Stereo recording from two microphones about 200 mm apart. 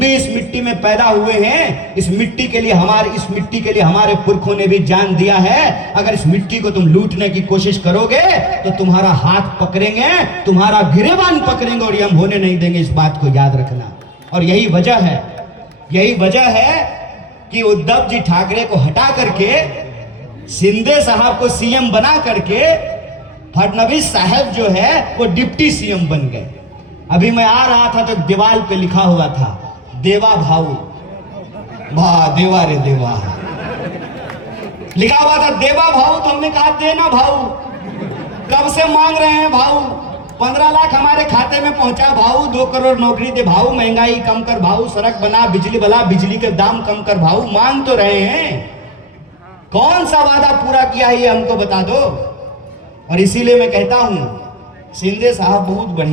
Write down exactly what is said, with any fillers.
इस मिट्टी में पैदा हुए हैं, इस मिट्टी के लिए हमारे इस मिट्टी के लिए हमारे पुरखों ने भी जान दिया है। अगर इस मिट्टी को तुम लूटने की कोशिश करोगे तो तुम्हारा हाथ पकड़ेंगे, तुम्हारा गिरेबान पकड़ेंगे और ये हम होने नहीं देंगे। इस बात को याद रखना। और यही वजह है यही वजह है कि उद्धव जी ठाकरे को हटा करके शिंदे साहब को सीएम बना करके फडणवीस साहब जो है वो डिप्टी सीएम बन गए। अभी मैं आ रहा था तो दीवार पे लिखा हुआ था देवा भाऊ, वाह देवा रे देवा, लिखा हुआ था देवा भाऊ। तो हमने कहा देना भाऊ, कब से मांग रहे हैं भाऊ, पंद्रह लाख हमारे खाते में पहुंचा भाऊ, दो करोड़ नौकरी दे भाऊ, महंगाई कम कर भाऊ, सड़क बना, बिजली बना, बिजली के दाम कम कर भाऊ, मांग तो रहे हैं। कौन सा वादा पूरा किया है ये हमको बता दो। और इसीलिए मैं कहता हूं शिंदे साहब बहुत बढ़िया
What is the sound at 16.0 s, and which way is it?
A man's voice, 35° right (ahead or behind).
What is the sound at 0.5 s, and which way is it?
A man's voice, 30° right (ahead or behind).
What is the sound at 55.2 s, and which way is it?
A man's voice, 35° right (ahead or behind).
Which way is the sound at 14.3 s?
35° right (ahead or behind).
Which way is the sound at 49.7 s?
35° right (ahead or behind).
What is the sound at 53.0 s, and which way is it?
A man's voice, 40° right (ahead or behind).